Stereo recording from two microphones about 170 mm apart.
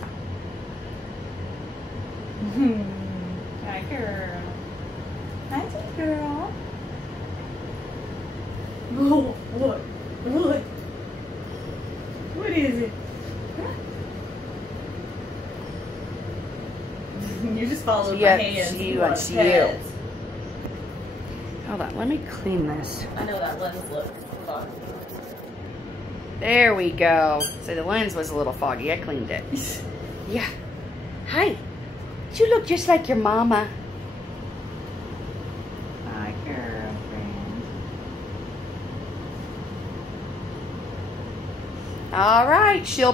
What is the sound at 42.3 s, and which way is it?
Speech, centre (ahead or behind).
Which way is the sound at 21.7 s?
10° right (ahead or behind).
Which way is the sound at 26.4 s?
10° right (ahead or behind).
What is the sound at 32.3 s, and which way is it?
Speech, 5° right (ahead or behind).